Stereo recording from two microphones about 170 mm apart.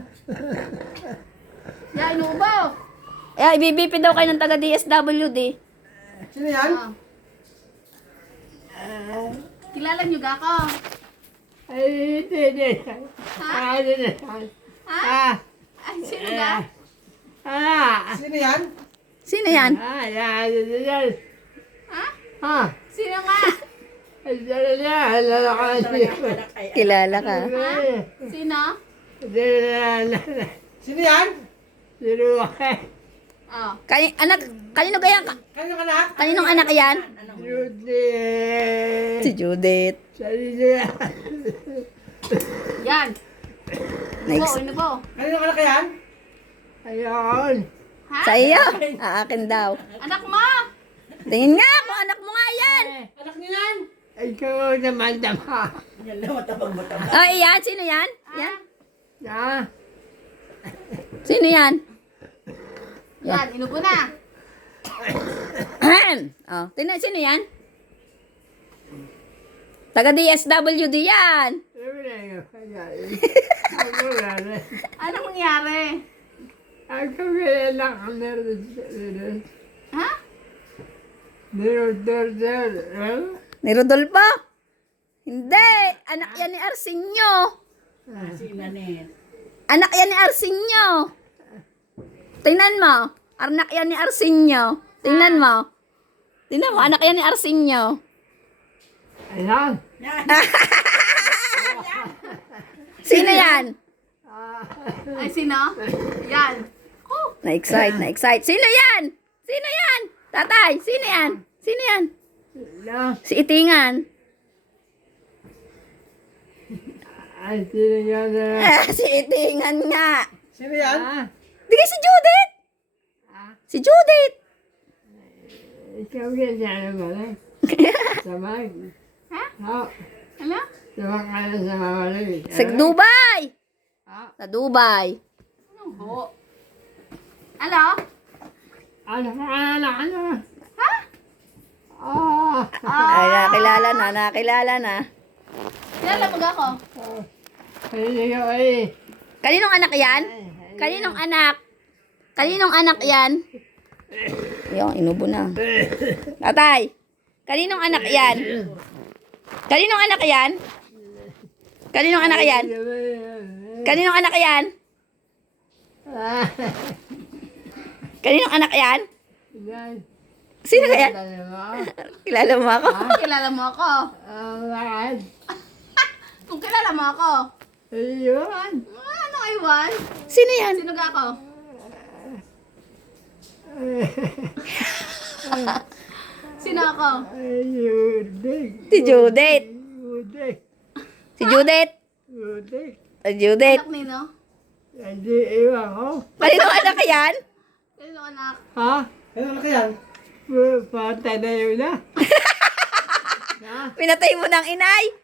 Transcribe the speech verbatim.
Ya, inuubo. Eh, ibibipin daw kayo ng taga-D S W D. Sino yan? Oh. Uh, Kilala nyo ga ako? Ay, hindi, hindi. Ha? Ay, hindi. Ha? Ay, sino ga? Ah. Sino yan? Sino yan? Ah, yan, yan, yan. Ha? Ha? Sino nga? Kilala ka. Ha? Sino? Sino yan? Sino ka? Oh. Kani, anak, kanino kaya? Kanino anak? Kaninong anak yan? Judith. Si Judith. Yan. Next. Inubo, inubo. Kaninong anak yan? Ayun. Ha? Sa iyo? Aakin daw. Anak mo? Tingin nga kung anak mo nga yan. Anak niyo yan? Ikaw naman dama. Yan lang matabang-matabang. Oh, yan. Sino yan? Yan? Yan. Sino yan? Yan, inubo na. Oh, tingnan, sino yan? Taga-D S W D yan. Ano mangyari? Ako kaya lang ang meron. Ha? Ni Rodolfo. Ni Rodolfo? Hindi. Anak yan ni Arsenio. Anak yan ni Arsenio. Tingnan mo. Anak yan ni Arsenio. Tingnan mo. Tingnan mo. Anak yan ni Arsenio. Ayan. Sino yan? Ay, sino? Yan. Oh. Na-excite, na-excite. Sino yan? Sino yan? Tatay, sino yan? Sino yan? Si Itingan. Ay, sino yan? Si Itingan nga. Sino yan? Di si Judith. Si Judith. Ikaw ganyan naman eh. Sabay. Ha? Ano? Sabay ka na sa mamali. Sa Dubai. Sa Dubai. Ano ho? Ano? Ano ka na? Ano? Ha? Oh. Ay, nakilala na, nakilala na. Kilala mo ako? Kaninong anak yan? Kaninong anak? Kaninong anak yan? Yung, inubo na. Tatay, kaninong anak yan? Kaninong anak yan? Kaninong anak yan? Kaninong anak yan? Kaninong anak yan? Sino ka yan? Kilala mo ako? Kilala mo ako? Kung kilala mo ako? Ayun. Ano aywan? Sino yan? Sino ka ako? Sino ako? Si Judith. Si Judith. Si Judith. Anak nino? Hindi, iwan ko. Kaninong anak yan? Kaninong anak? Ha? Kaninong anak yan? Patay na yun na. Pinatay mo ng inay?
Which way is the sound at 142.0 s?
15° right (ahead or behind).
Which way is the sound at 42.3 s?
20° right (ahead or behind).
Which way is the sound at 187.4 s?
5° right (ahead or behind).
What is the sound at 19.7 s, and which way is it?
Speech, 10° right (ahead or behind).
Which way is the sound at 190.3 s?
10° right (ahead or behind).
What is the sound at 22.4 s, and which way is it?
Speech, 10° right (ahead or behind).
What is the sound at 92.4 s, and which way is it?
A woman's voice, 20° left (ahead or behind).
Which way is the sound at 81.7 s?
15° right (ahead or behind).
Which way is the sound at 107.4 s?
10° left (ahead or behind).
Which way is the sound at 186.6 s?
25° left (ahead or behind).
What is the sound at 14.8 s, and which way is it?
A woman's voice, centre (ahead or behind).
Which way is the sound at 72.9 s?
20° left (ahead or behind).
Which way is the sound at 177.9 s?
5° right (ahead or behind).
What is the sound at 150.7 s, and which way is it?
A woman's voice, 10° left (ahead or behind).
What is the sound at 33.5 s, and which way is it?
A woman's voice, 20° left (ahead or behind).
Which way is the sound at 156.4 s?
15° left (ahead or behind).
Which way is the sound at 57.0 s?
30° left (ahead or behind).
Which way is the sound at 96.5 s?
35° left (ahead or behind).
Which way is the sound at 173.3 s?
15° left (ahead or behind).